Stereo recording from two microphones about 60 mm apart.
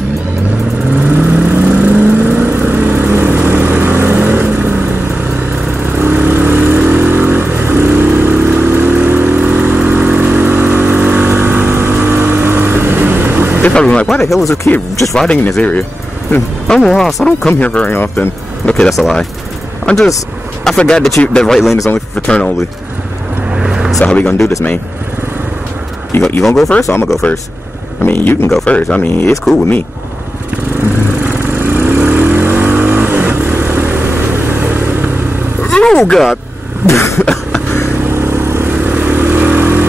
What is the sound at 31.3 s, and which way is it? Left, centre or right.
Vehicle, right.